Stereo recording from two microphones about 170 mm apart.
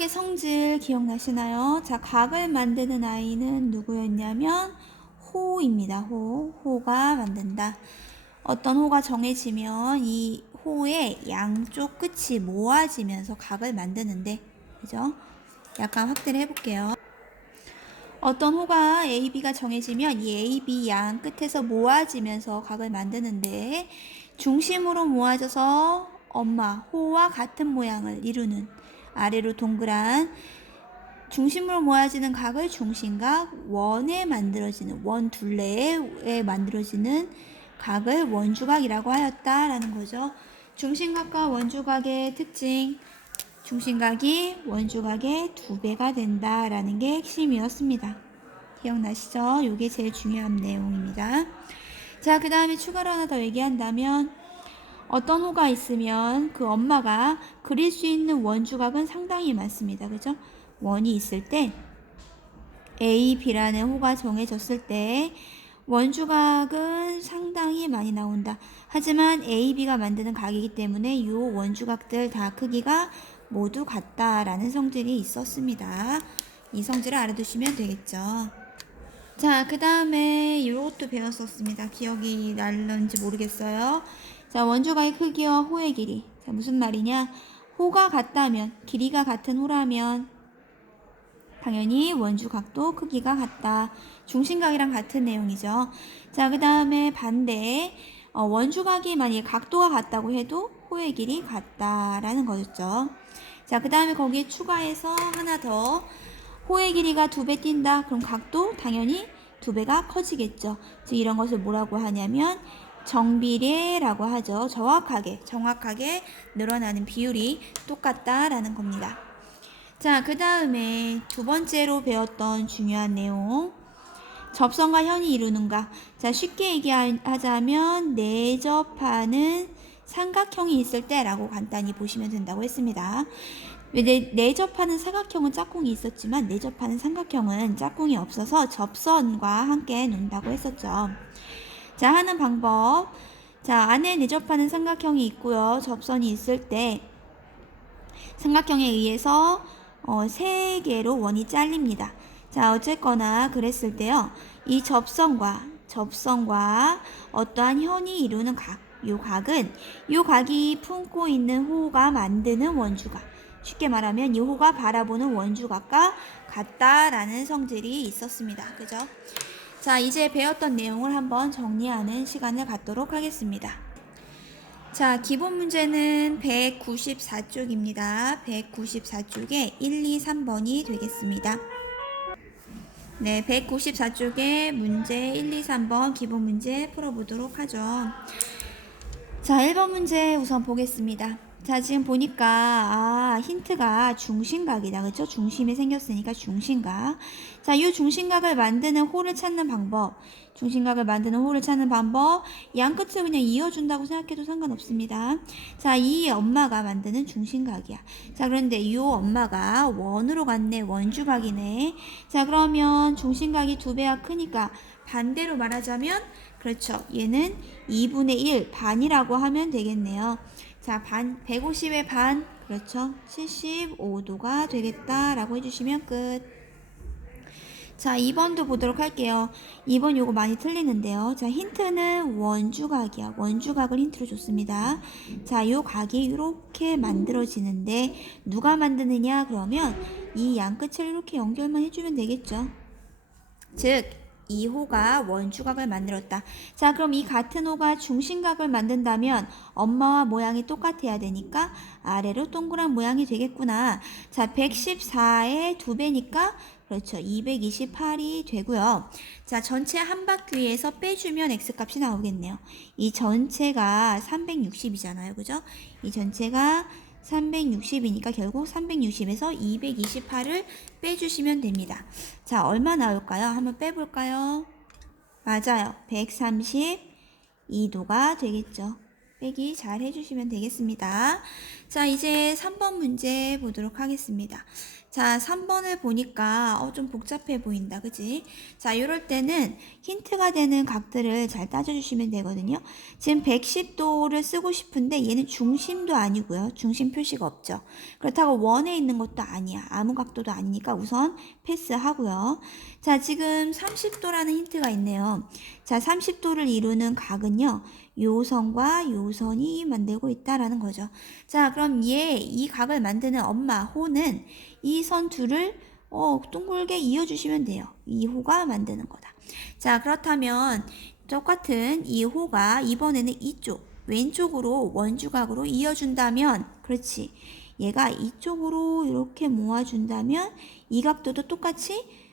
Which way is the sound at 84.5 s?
30° right (ahead or behind).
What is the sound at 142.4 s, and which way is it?
Speech, 40° right (ahead or behind).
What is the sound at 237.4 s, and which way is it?
A woman's voice, 40° right (ahead or behind).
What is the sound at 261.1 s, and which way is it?
A woman's voice, 60° right (ahead or behind).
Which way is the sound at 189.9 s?
40° right (ahead or behind).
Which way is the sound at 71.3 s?
40° right (ahead or behind).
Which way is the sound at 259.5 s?
65° right (ahead or behind).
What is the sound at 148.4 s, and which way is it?
Speech, 40° right (ahead or behind).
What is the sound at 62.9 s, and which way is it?
Speech, 40° right (ahead or behind).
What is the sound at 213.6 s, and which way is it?
A woman's voice, 35° right (ahead or behind).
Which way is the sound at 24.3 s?
40° right (ahead or behind).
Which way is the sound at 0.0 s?
45° right (ahead or behind).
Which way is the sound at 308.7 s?
45° right (ahead or behind).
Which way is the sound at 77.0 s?
50° right (ahead or behind).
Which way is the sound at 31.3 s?
40° right (ahead or behind).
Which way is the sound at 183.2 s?
60° right (ahead or behind).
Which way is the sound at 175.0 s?
55° right (ahead or behind).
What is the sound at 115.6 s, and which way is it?
A woman's voice, 60° right (ahead or behind).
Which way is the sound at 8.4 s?
35° right (ahead or behind).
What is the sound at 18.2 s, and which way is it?
A woman's voice, 35° right (ahead or behind).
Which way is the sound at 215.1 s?
55° right (ahead or behind).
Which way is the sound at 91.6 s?
35° right (ahead or behind).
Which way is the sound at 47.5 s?
35° right (ahead or behind).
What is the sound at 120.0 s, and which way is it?
A woman's voice, 50° right (ahead or behind).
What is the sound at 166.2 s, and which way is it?
A woman's voice, 50° right (ahead or behind).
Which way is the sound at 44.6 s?
30° right (ahead or behind).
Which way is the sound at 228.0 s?
50° right (ahead or behind).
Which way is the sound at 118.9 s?
45° right (ahead or behind).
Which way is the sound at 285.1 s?
70° right (ahead or behind).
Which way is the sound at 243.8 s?
50° right (ahead or behind).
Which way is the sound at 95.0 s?
45° right (ahead or behind).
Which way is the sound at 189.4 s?
45° right (ahead or behind).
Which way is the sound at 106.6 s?
35° right (ahead or behind).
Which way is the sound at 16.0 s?
55° right (ahead or behind).